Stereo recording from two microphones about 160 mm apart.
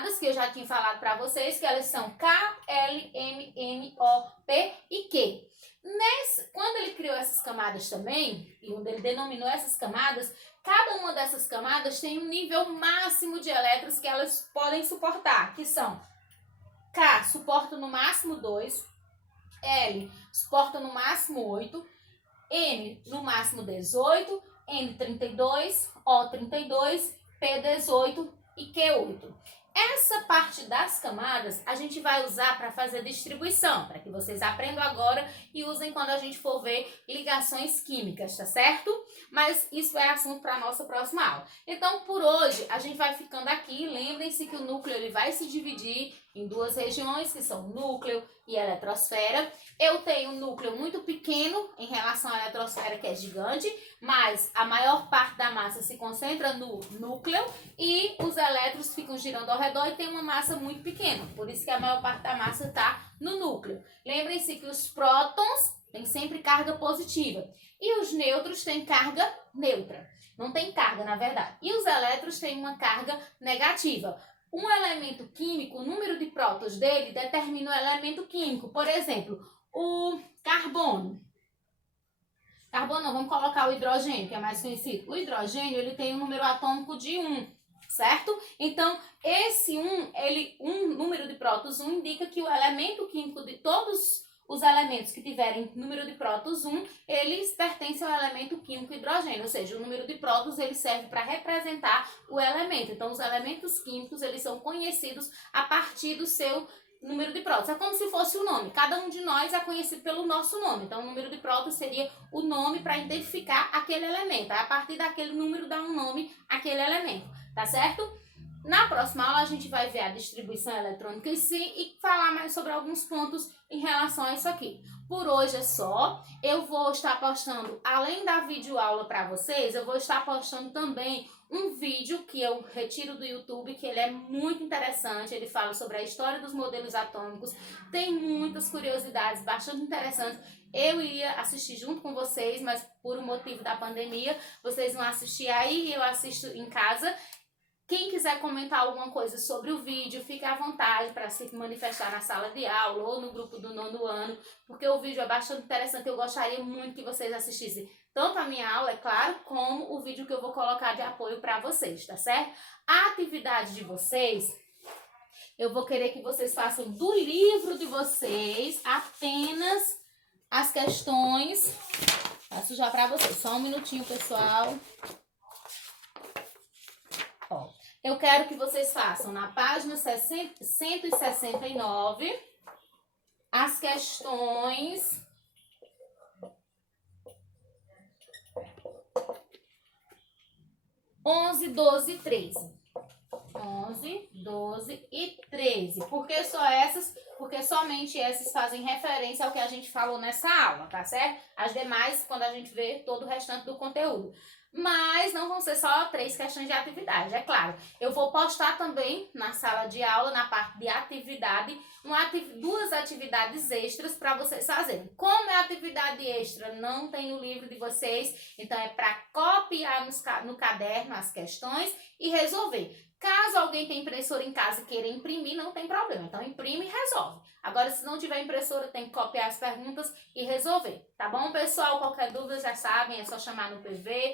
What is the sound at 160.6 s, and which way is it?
A woman's voice, 15° right (ahead or behind).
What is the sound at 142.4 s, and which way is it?
A woman's voice, 15° right (ahead or behind).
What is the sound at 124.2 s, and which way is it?
A woman's voice, 20° right (ahead or behind).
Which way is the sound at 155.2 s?
15° right (ahead or behind).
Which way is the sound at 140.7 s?
15° right (ahead or behind).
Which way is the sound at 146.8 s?
15° right (ahead or behind).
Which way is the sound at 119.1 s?
15° right (ahead or behind).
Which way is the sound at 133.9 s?
15° right (ahead or behind).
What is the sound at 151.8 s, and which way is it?
A woman's voice, 15° right (ahead or behind).